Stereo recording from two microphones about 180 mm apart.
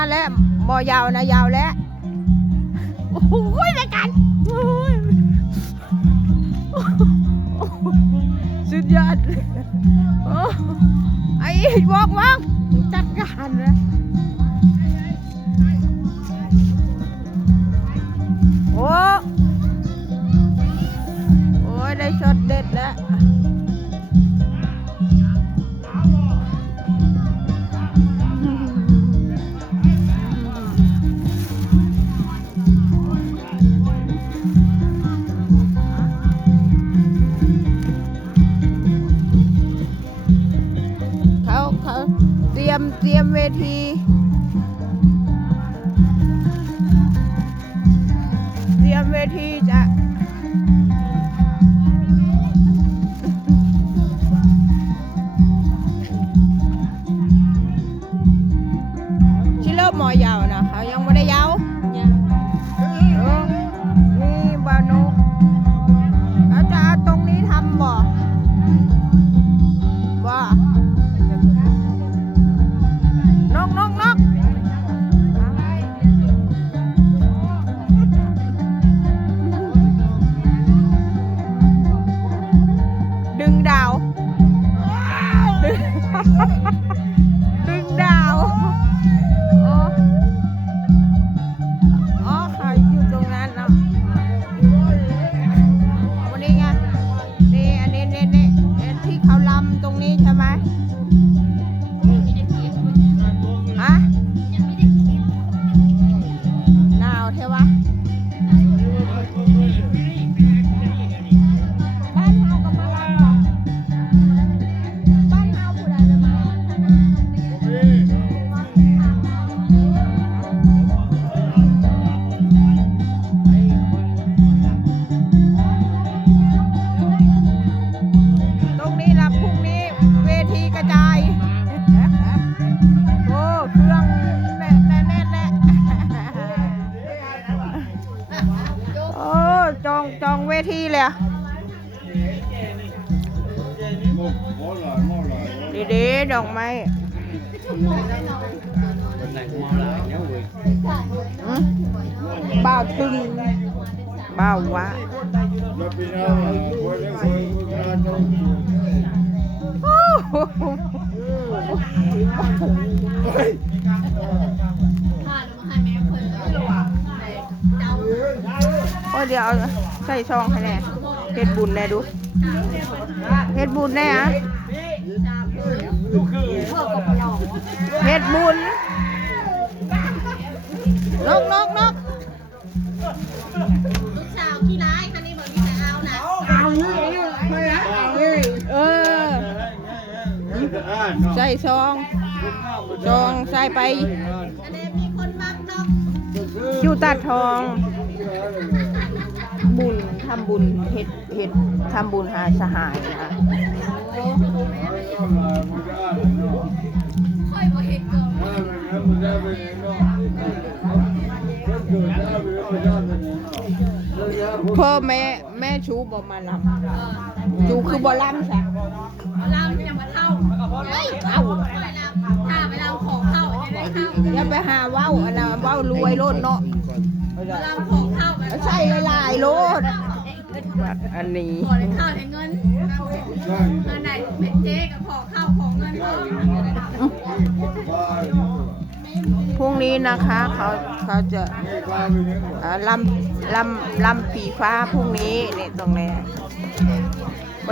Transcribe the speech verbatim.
และบ่ยาวนะยาวแล้วโอ้โหรายการสุดยอดไอ้บอกว่าจัดการเลยโอ้โอ้ยได้ช็อตเด็ดแล้วเตรียมเตรียมเวทีเตรียมเวทีจะชิลเลอร์มอยาวนะเขายังไม่ได้ยาวนี่บานุแล้วจะตรงนี้ทำบ่ว่านกนกนกดึงดาวดึงดาวอ๋ออ๋อใครอยู่ตรงนั้นเนาะวันนี้ไงนี่อันนี้นี่นี่ที่เขาลำตรงนี้ใช่ไหมฮะหนาวเทวะบ้านเฮากับมาลำบ้านเฮาผู้ใดจะมาตรงนี้ละพรุ่งนี้เวทีกระจายเครื่องแน่นแน่นแน่โอ้จองจองเวทีเลยดีดีดอกไม้บ่าวตึงบ่าววะโอ้เดี๋ยวใส่ซองให้แน่เฮ็ดบุญแน่ดูเฮ็ดบุญแน่อะเฮ็ดบุญนกนกนกลูกสาวขี้ร้ายคันนี้บอกนี่แต่เอานะเอาเลยเออใส่ซองซองใส่ไปมีคนมักนกอยู่ตัดทองบุญทำบุญเฮ็ดเฮ็ดทำบุญหาสหายนะพ่อแม่แม่ชูบ่มาลำชูคือบ่ลำใช่ลำยังมาเท่าไม่เท่าถ้าไปลำของเท่าจะได้เท่าอย่าไปหาว่าวอันน่ะว่าวรวยโลดเนาะลำของเท่าใช่หลายโลดอันนี้ขอได้ข้าวได้เงินเงินไหนเป็นเจ๊กับขอข้าวของเงินพรุ่งนี้นะคะเขาเขาจะลำลำลำผีฟ้าพรุ่งนี้นี่ตรงนี้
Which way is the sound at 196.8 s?
5° left (ahead or behind).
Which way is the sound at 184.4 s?
65° right (ahead or behind).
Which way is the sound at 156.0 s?
50° right (ahead or behind).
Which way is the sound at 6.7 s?
Centre (ahead or behind).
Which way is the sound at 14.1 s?
20° right (ahead or behind).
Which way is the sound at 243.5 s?
5° right (ahead or behind).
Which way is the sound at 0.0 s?
15° right (ahead or behind).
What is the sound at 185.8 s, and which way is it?
Music, 65° right (ahead or behind).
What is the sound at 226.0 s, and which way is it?
Speech, 30° right (ahead or behind).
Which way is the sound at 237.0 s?
25° left (ahead or behind).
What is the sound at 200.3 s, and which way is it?
Speech, 30° left (ahead or behind).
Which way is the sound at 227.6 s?
70° right (ahead or behind).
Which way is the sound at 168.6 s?
25° right (ahead or behind).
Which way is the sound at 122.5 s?
35° right (ahead or behind).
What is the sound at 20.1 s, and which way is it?
Music, 20° right (ahead or behind).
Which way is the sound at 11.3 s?
5° right (ahead or behind).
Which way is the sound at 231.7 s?
70° right (ahead or behind).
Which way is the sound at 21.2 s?
10° right (ahead or behind).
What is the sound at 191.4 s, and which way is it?
Music, 40° right (ahead or behind).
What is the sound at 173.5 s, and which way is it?
Speech, centre (ahead or behind).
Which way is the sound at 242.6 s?
20° right (ahead or behind).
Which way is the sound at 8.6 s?
Centre (ahead or behind).